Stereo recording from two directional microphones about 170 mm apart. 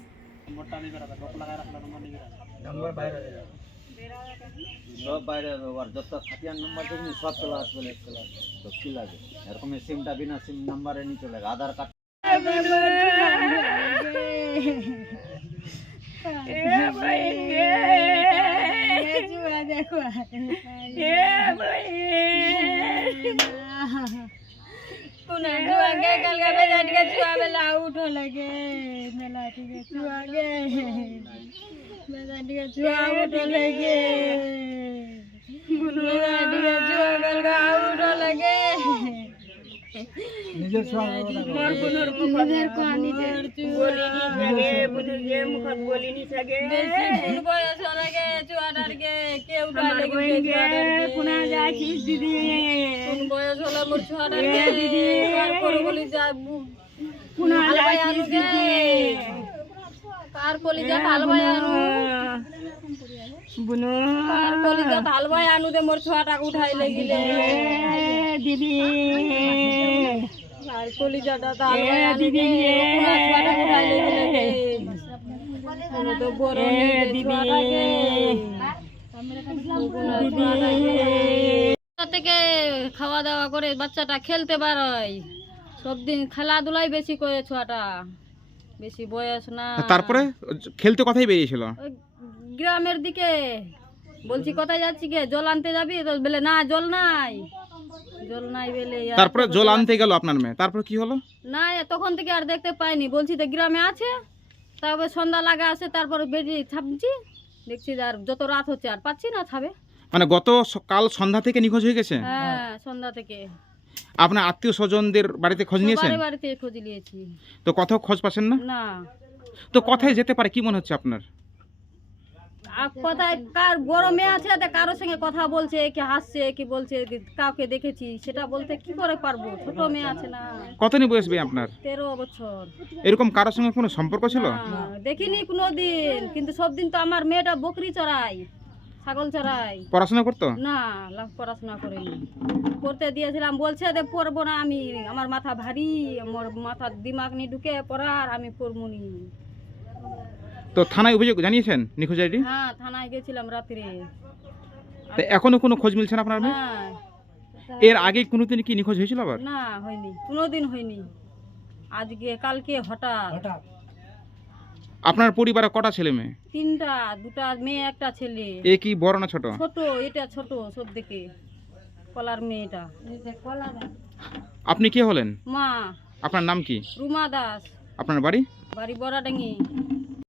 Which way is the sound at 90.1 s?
Centre (ahead or behind).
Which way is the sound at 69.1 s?
35° right (ahead or behind).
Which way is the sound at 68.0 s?
30° right (ahead or behind).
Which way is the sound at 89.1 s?
35° left (ahead or behind).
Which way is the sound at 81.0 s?
35° right (ahead or behind).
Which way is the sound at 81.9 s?
5° left (ahead or behind).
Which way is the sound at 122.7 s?
15° left (ahead or behind).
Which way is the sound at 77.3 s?
5° left (ahead or behind).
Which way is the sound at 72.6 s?
40° right (ahead or behind).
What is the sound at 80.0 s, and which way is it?
Female singing, 5° left (ahead or behind).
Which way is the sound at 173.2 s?
30° left (ahead or behind).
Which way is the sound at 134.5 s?
15° left (ahead or behind).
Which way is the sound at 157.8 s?
5° left (ahead or behind).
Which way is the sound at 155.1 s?
10° left (ahead or behind).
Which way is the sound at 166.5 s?
15° left (ahead or behind).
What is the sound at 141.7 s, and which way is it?
Speech, 35° left (ahead or behind).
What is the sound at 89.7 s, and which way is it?
Speech, centre (ahead or behind).